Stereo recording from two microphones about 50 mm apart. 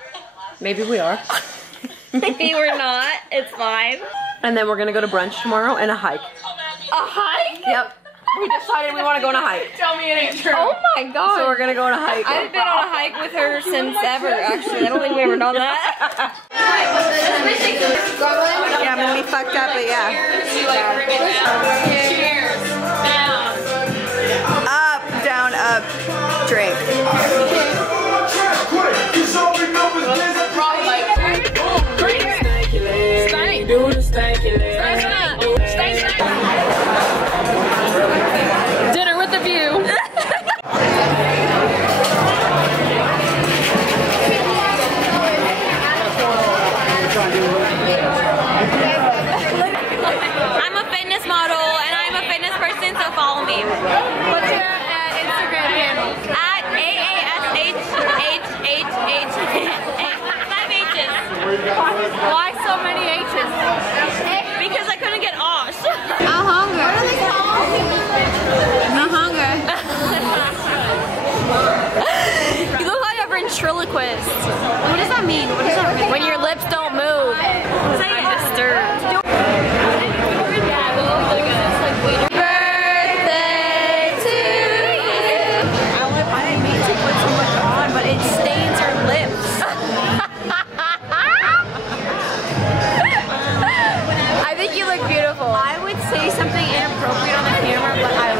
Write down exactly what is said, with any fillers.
Maybe we are. Maybe we're not. It's fine. And then we're gonna go to brunch tomorrow and a hike. A hike? Yep. We decided we want to go on a hike. Tell me it ain't true. Oh my god. So we're gonna go on a hike. I've been on a hike with her since ever, actually. I don't think we ever done that. Yeah, I mean, we fucked up, but yeah. Cheers. Up, down, up, drink. Dinner with a view. I'm a fitness model and I'm a fitness person, so follow me. What's your uh, Instagram handle? At A A S H H H H five H's. Why so many H's? Because I couldn't get Osh. A hunger. What are they called? A hunger. You look like a ventriloquist. What does that mean? What does that mean? When your lips don't move. It's like disturbed. Birthday to you. I didn't mean to put so much on, but it stains your lips. I think you look beautiful. I would say something inappropriate on the camera, but I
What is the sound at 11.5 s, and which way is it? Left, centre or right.
Speech, centre.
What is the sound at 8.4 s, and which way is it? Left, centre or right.
Speech, left.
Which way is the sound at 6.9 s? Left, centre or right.
Right.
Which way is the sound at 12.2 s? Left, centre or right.
Centre.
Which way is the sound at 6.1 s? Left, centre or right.
Left.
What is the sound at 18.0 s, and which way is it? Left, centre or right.
Speech, right.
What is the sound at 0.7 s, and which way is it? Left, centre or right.
A woman's voice, left.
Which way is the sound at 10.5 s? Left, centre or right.
Centre.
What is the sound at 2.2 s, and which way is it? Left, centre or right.
A woman's voice, centre.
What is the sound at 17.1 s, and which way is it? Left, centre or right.
Speech, centre.